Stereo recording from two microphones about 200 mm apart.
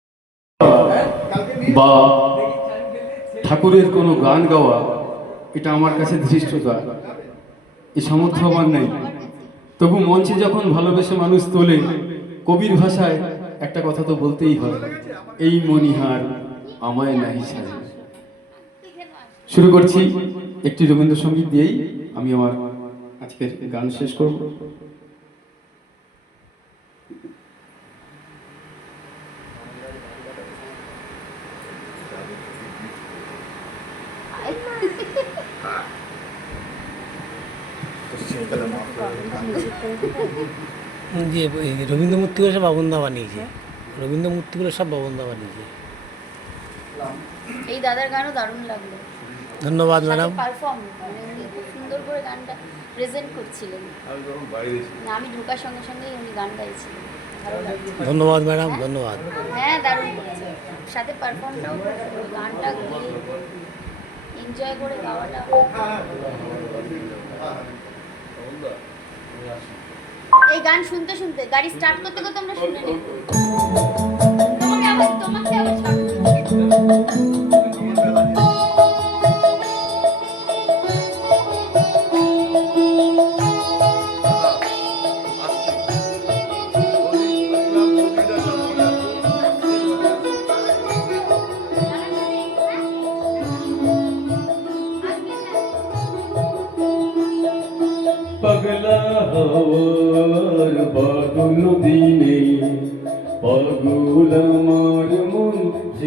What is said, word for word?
বা ঠাকুরের কোনো গান গাওয়া, এটা আমার কাছে ধৃষ্টতা, এই সামর্থ্য আমার নেই। তবু মঞ্চে যখন ভালোবেসে মানুষ তোলে, কবির ভাষায় একটা কথা তো বলতেই হয়, এই মনিহার আমায় নাহি ছাড়ে। শুরু করছি একটি রবীন্দ্রসঙ্গীত দিয়েই আমি আমার আজকের গান শেষ করব। যে রবীন্দ্র মূর্তিগুলো সব বাবনদা বানিয়েছে, রবীন্দ্র মূর্তিগুলো সব বাবনদা বানিয়েছে। এই দাদার গানও দারুণ লাগলো, ধন্যবাদ ম্যাডাম। পারফর্ম খুব সুন্দর করে গানটা প্রেজেন্ট করছিলেন, আমি ঢোকার সঙ্গে সঙ্গেই উনি গান গাইছিলেন, ভালো লাগছে। ধন্যবাদ ম্যাডাম, ধন্যবাদ। হ্যাঁ দারুণ করেছে, সাথে পারফর্মটাও গানটা এনজয় করে গাওয়াটা। এই গান শুনতে শুনতে গাড়ি স্টার্ট করতে করতে আমরা শুনে নেব। তোমাকে আবার তোমাকে আবার पगला हवार बादल दिने पागल मार मन।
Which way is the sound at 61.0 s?
15° left (ahead or behind).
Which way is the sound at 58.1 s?
15° right (ahead or behind).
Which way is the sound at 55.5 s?
20° left (ahead or behind).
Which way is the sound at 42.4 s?
20° right (ahead or behind).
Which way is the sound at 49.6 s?
15° right (ahead or behind).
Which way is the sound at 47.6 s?
20° left (ahead or behind).